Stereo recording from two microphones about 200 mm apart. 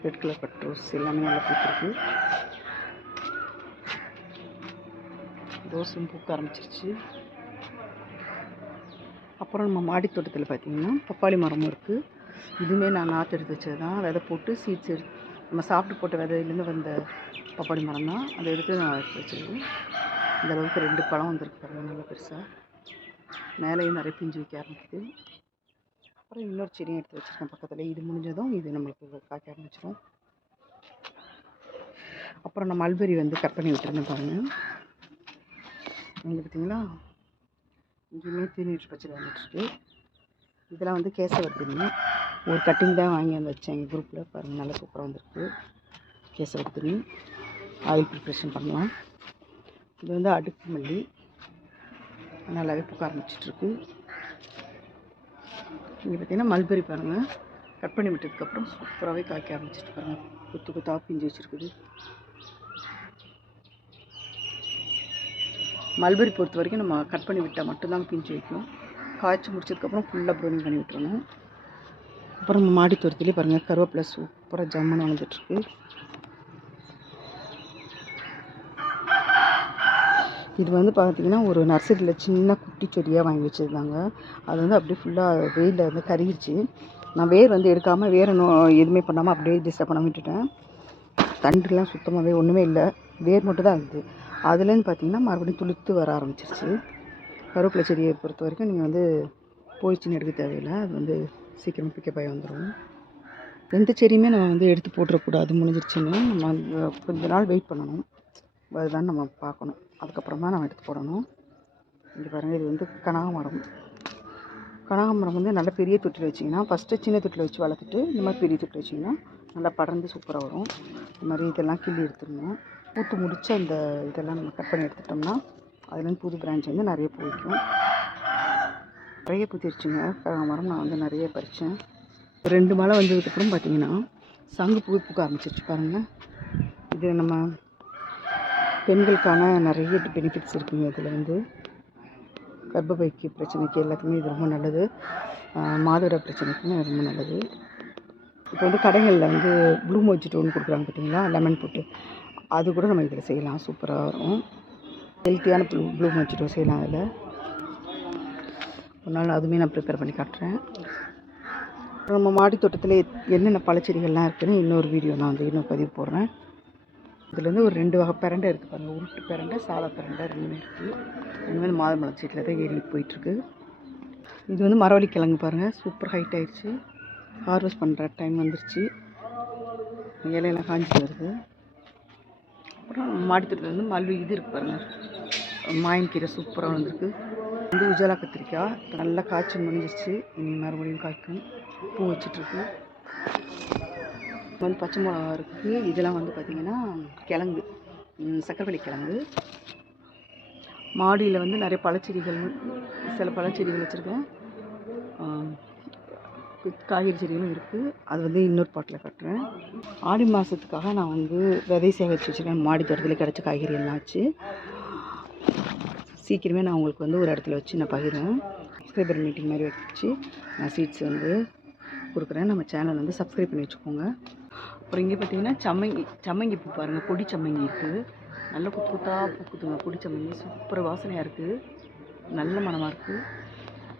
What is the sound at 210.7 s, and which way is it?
Speech, 5° left (ahead or behind).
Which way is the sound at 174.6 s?
5° left (ahead or behind).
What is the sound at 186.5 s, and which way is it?
A man's voice, 10° left (ahead or behind).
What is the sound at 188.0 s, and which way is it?
Speech, 10° right (ahead or behind).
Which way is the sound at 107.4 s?
20° left (ahead or behind).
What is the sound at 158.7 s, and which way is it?
Speech, 5° left (ahead or behind).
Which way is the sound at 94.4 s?
10° left (ahead or behind).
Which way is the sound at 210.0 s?
5° left (ahead or behind).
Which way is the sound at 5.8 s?
5° left (ahead or behind).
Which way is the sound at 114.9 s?
20° left (ahead or behind).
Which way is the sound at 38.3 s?
5° right (ahead or behind).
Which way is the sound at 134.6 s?
25° right (ahead or behind).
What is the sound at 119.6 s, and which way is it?
Speech, 20° left (ahead or behind).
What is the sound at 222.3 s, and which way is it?
Speech, 5° right (ahead or behind).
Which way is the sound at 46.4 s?
25° right (ahead or behind).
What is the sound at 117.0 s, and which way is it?
Speech, 20° left (ahead or behind).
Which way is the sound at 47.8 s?
15° right (ahead or behind).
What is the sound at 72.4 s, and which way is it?
Speech, 30° right (ahead or behind).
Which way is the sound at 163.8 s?
15° left (ahead or behind).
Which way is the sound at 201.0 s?
15° right (ahead or behind).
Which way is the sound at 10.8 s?
5° right (ahead or behind).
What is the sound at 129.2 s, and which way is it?
Speech, 5° left (ahead or behind).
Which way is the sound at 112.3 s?
15° left (ahead or behind).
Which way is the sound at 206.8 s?
15° right (ahead or behind).